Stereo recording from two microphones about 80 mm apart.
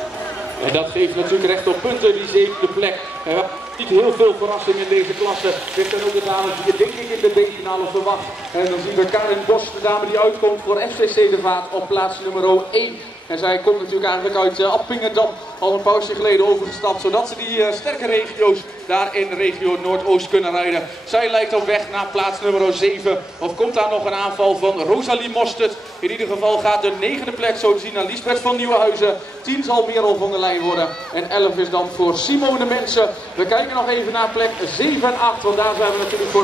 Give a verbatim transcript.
En dat geeft natuurlijk recht op punten, die zevende plek. En we hebben niet heel veel verrassing in deze klasse. Dit zijn ook de dames die je denk ik in de B-finale verwacht. En dan zien we Karin Bos, de dame die uitkomt voor F C C De Vaart op plaats nummer één. En zij komt natuurlijk eigenlijk uit uh, Appingedam, al een poosje geleden overgestapt, zodat ze die uh, sterke regio's daar in regio Noordoost kunnen rijden. Zij lijkt op weg naar plaats nummer zeven. Of komt daar nog een aanval van Rosalie Mostert? In ieder geval gaat de negende plek zo te zien naar Liesbeth van Nieuwenhuizen. tien zal Merel van der Leyen worden. En elf is dan voor Simone Mensen. We kijken nog even naar plek zeven en acht, want daar zijn we natuurlijk voor.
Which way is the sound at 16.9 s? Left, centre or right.
Centre.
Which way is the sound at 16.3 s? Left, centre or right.
Left.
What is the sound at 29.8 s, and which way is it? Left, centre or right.
A man's voice, left.